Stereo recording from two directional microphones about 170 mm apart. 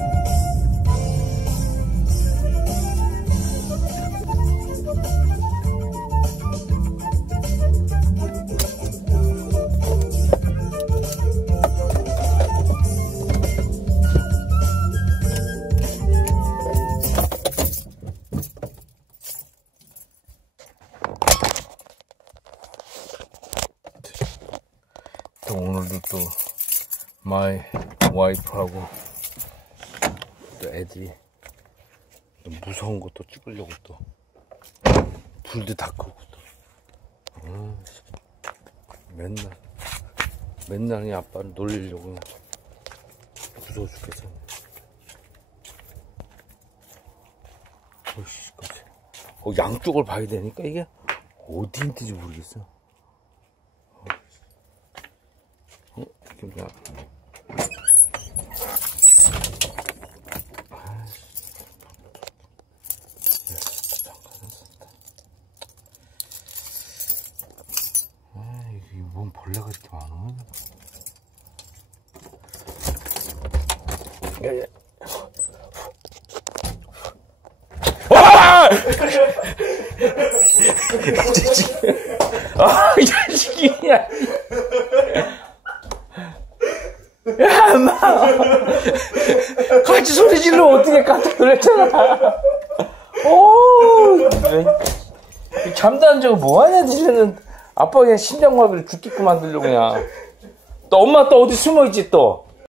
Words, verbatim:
오늘도 또 마이 와이프하고 또 애들이 또 무서운 것도 찍으려고 또 불도 다 끄고 또 음, 맨날 맨날 이 아빠를 놀리려고 무서워 죽겠어. 어이씨, 어, 양쪽을 봐야 되니까 이게 어디 있는지 모르겠어. 어, 이게 뭐야? 아, 이게 뭔 벌레가 이렇게 많아? 야, 야. 아, 이 자식이야. 야, 엄마. 같이 소리 지르면 어떻게 깜짝 놀랐잖아. 오, 잠도 저거 뭐하냐, 니네는. 아빠 그냥 심장마비를 죽게끔 만들려고 그냥. 또 엄마 또 어디 숨어있지, 또.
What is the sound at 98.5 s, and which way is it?
Speech, 25° right (ahead or behind).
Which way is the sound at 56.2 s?
10° left (ahead or behind).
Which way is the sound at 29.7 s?
5° left (ahead or behind).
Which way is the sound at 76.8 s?
25° left (ahead or behind).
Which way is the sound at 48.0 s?
10° left (ahead or behind).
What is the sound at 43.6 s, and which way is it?
Speech, 20° left (ahead or behind).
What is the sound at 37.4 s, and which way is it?
Speech, 10° left (ahead or behind).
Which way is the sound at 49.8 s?
5° left (ahead or behind).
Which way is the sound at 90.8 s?
15° right (ahead or behind).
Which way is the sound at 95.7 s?
5° right (ahead or behind).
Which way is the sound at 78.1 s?
5° right (ahead or behind).